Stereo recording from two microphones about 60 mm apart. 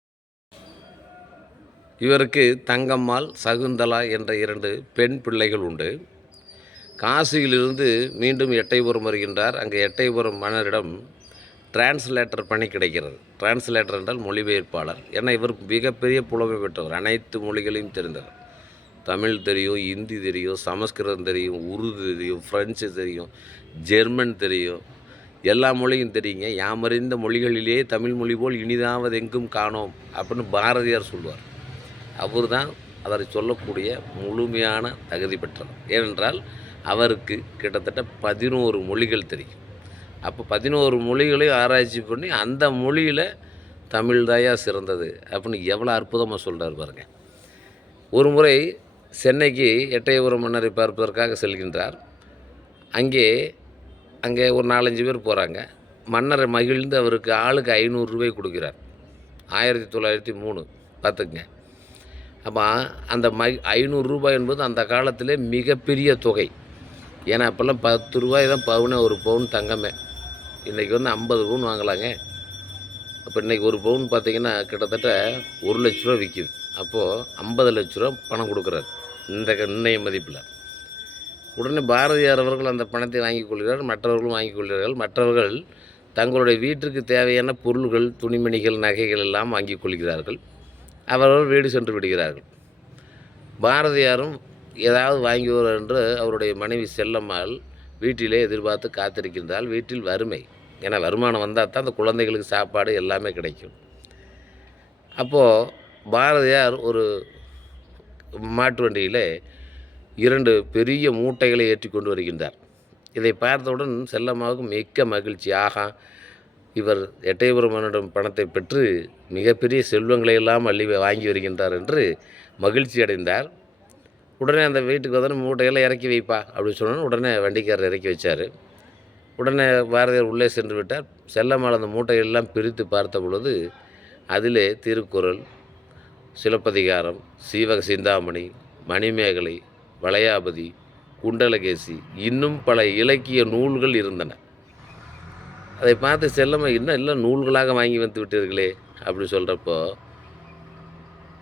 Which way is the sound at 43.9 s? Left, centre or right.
Right.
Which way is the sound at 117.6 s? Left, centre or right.
Right.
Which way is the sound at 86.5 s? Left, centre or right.
Centre.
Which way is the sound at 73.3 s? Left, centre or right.
Centre.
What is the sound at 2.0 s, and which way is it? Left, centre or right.
A man's voice, right.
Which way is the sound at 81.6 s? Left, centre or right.
Right.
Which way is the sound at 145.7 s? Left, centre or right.
Right.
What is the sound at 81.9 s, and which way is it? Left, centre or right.
A man's voice, centre.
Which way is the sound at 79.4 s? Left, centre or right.
Centre.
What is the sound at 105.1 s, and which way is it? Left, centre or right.
A man's voice, right.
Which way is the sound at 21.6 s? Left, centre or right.
Right.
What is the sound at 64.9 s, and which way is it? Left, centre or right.
Speech, right.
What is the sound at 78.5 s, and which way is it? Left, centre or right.
A man's voice, centre.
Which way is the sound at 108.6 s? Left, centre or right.
Right.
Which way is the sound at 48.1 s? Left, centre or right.
Right.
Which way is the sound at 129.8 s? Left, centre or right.
Right.